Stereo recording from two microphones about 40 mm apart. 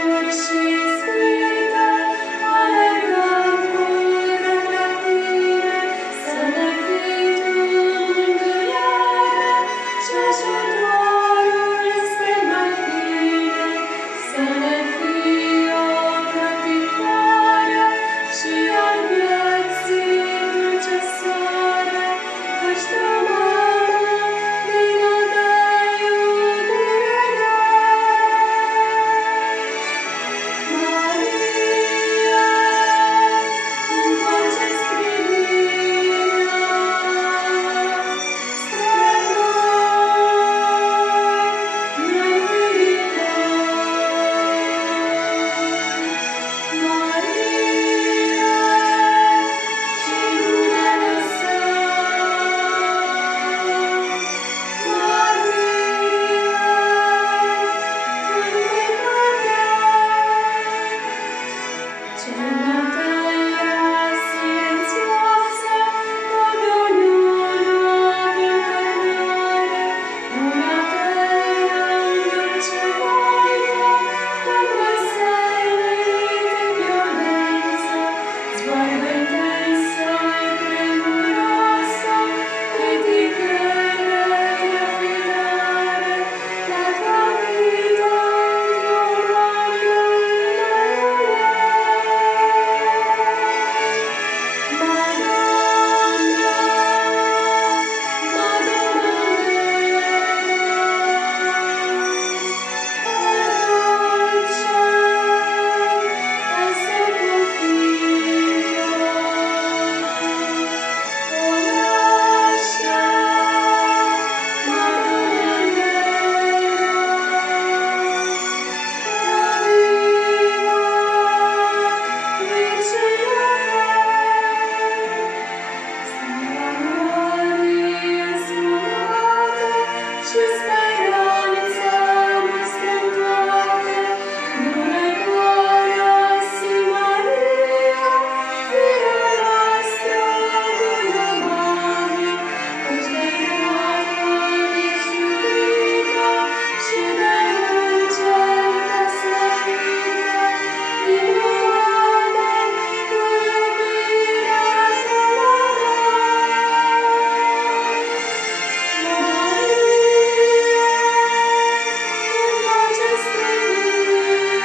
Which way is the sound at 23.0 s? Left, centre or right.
Left.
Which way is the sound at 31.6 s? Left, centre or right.
Left.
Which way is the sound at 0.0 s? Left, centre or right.
Left.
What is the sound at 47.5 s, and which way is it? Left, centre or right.
Music, left.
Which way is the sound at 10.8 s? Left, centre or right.
Left.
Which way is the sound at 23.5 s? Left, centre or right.
Left.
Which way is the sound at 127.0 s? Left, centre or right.
Left.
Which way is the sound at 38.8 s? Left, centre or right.
Left.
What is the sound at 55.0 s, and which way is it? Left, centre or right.
Music, left.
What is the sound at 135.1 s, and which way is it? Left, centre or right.
Music, left.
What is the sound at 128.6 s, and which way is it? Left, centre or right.
Music, left.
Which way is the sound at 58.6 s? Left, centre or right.
Left.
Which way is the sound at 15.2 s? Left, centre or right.
Left.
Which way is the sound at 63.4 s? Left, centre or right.
Left.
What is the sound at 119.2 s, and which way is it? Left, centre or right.
Music, left.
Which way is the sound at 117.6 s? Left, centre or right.
Left.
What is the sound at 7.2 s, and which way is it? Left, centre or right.
Music, left.